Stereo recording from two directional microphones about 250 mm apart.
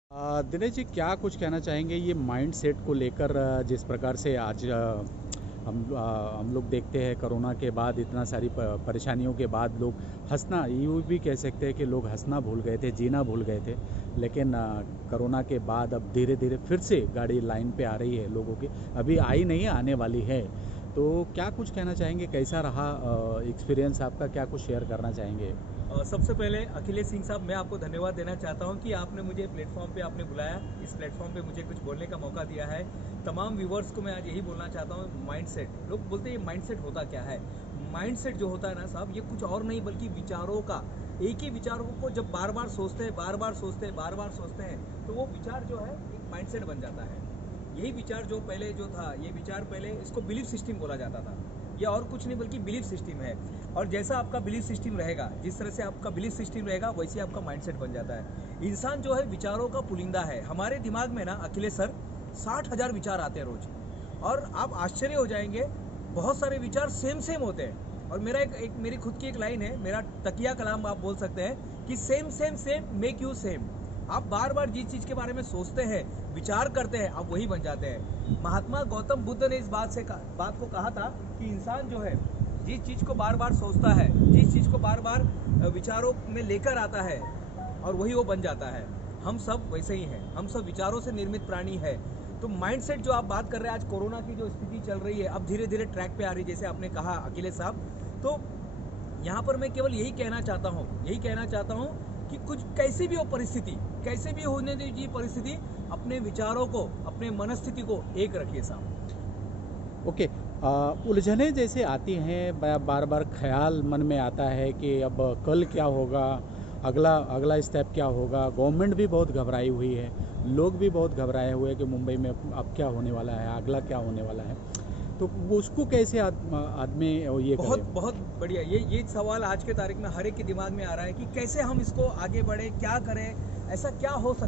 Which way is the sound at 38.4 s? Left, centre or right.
Centre.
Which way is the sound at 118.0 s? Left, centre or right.
Left.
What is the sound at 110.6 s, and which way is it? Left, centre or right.
Speech, centre.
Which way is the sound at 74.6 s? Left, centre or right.
Centre.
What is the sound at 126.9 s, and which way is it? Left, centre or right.
Speech, centre.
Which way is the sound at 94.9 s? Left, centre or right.
Centre.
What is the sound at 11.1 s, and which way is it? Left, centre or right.
Speech, centre.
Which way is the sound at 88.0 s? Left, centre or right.
Centre.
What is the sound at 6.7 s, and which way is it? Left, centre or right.
Speech, centre.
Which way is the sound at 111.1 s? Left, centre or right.
Centre.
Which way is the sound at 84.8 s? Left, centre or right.
Centre.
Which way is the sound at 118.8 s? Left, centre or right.
Centre.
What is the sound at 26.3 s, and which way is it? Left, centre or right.
Speech, centre.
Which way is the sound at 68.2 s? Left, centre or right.
Centre.